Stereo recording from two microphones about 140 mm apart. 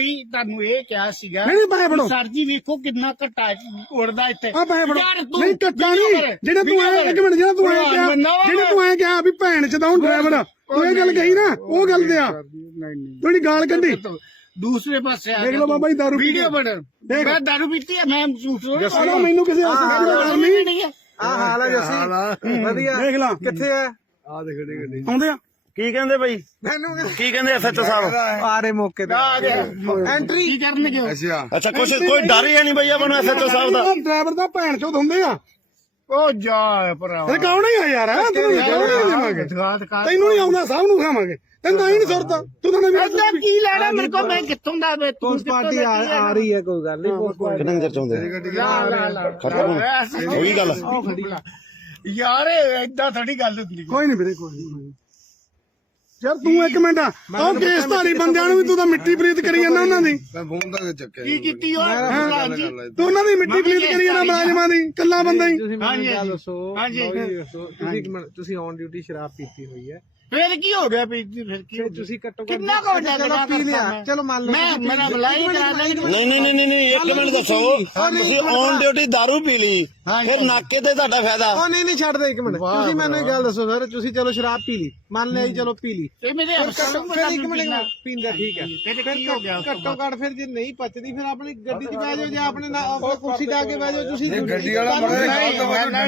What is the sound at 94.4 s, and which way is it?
Speech, 10° left (ahead or behind).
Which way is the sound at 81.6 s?
30° left (ahead or behind).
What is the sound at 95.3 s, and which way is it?
Speech, 20° left (ahead or behind).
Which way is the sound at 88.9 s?
20° left (ahead or behind).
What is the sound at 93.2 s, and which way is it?
A man's voice, 30° left (ahead or behind).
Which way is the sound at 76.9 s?
45° left (ahead or behind).